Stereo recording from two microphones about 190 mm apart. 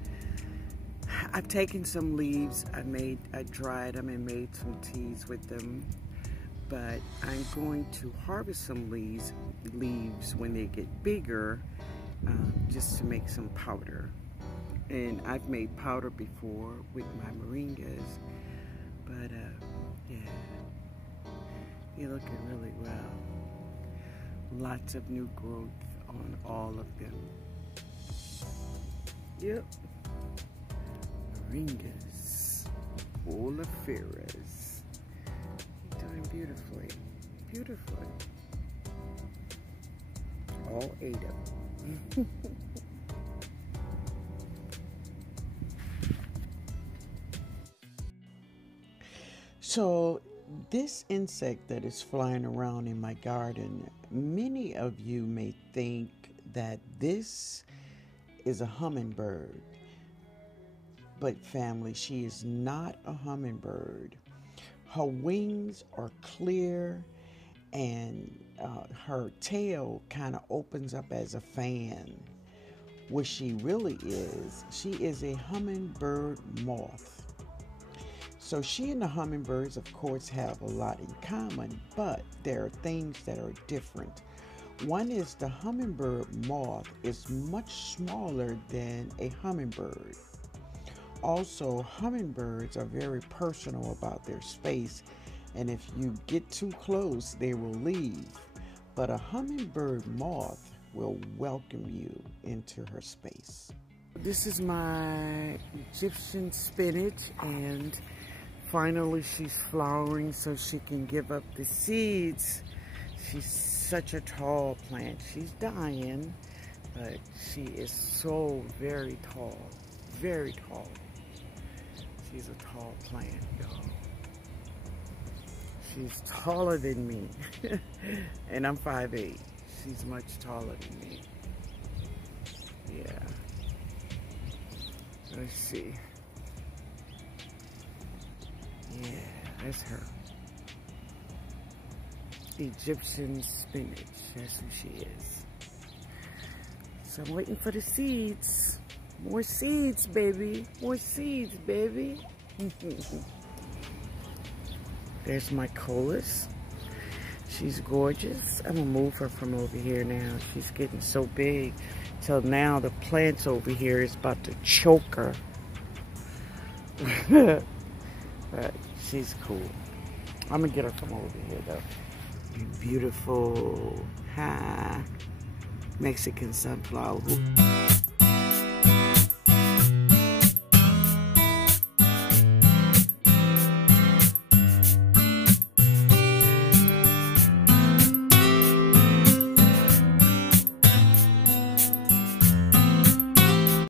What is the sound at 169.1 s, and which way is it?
Speech, 10° right (ahead or behind).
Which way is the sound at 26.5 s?
Centre (ahead or behind).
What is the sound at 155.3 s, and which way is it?
Speech, centre (ahead or behind).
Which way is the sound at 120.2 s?
Centre (ahead or behind).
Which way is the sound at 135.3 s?
Centre (ahead or behind).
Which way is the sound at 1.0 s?
Centre (ahead or behind).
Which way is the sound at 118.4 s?
15° right (ahead or behind).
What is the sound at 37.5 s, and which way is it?
Speech, centre (ahead or behind).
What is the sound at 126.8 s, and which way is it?
Speech, 15° right (ahead or behind).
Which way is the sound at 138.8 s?
Centre (ahead or behind).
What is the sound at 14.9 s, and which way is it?
Speech, centre (ahead or behind).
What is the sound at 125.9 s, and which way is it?
Speech, 10° right (ahead or behind).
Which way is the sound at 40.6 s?
5° right (ahead or behind).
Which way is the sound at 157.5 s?
Centre (ahead or behind).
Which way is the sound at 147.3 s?
15° right (ahead or behind).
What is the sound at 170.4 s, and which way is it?
Speech, 15° right (ahead or behind).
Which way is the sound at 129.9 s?
Centre (ahead or behind).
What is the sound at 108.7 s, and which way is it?
Speech, 10° right (ahead or behind).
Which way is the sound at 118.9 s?
Centre (ahead or behind).